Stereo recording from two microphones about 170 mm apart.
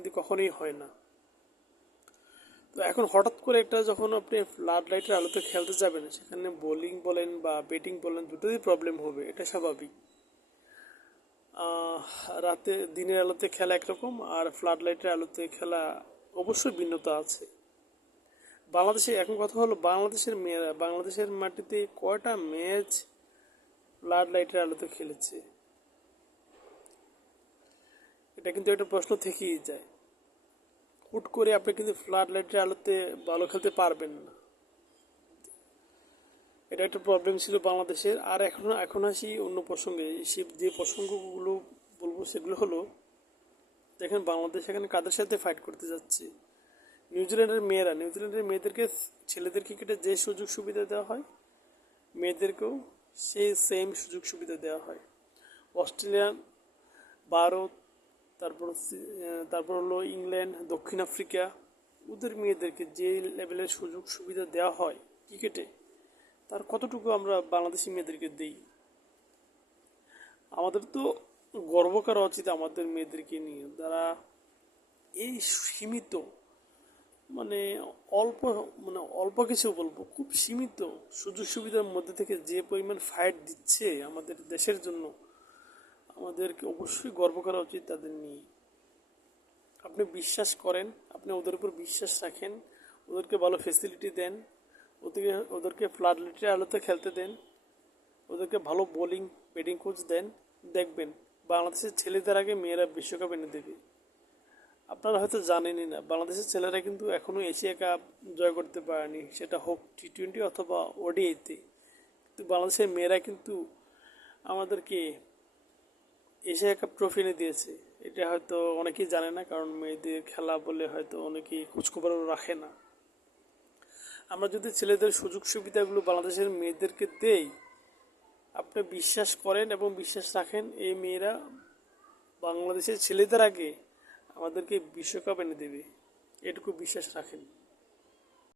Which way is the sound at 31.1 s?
20° left (ahead or behind).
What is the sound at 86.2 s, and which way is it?
Speech, 15° left (ahead or behind).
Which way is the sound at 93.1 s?
15° left (ahead or behind).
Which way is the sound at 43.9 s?
15° left (ahead or behind).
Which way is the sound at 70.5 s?
10° left (ahead or behind).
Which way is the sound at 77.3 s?
15° left (ahead or behind).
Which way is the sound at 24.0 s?
20° left (ahead or behind).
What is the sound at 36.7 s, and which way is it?
Speech, 20° left (ahead or behind).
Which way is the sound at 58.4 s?
25° left (ahead or behind).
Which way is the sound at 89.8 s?
15° left (ahead or behind).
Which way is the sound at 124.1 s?
15° left (ahead or behind).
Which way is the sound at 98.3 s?
15° left (ahead or behind).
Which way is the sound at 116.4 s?
15° left (ahead or behind).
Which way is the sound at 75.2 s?
15° left (ahead or behind).